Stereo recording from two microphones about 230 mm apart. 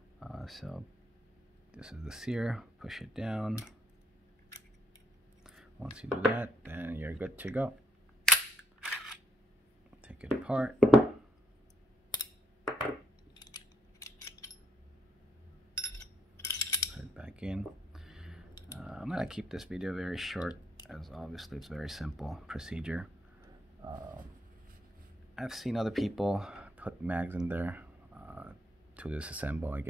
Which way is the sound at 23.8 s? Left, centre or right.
Centre.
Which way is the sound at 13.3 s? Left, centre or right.
Centre.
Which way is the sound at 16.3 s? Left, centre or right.
Centre.